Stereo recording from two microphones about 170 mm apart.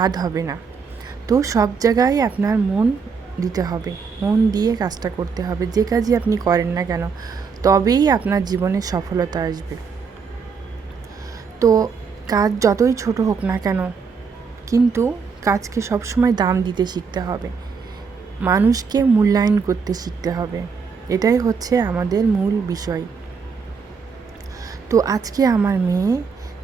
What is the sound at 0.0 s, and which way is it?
A woman's voice, 25° right (ahead or behind).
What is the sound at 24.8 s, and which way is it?
Speech, 20° right (ahead or behind).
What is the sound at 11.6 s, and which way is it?
A woman's voice, 20° right (ahead or behind).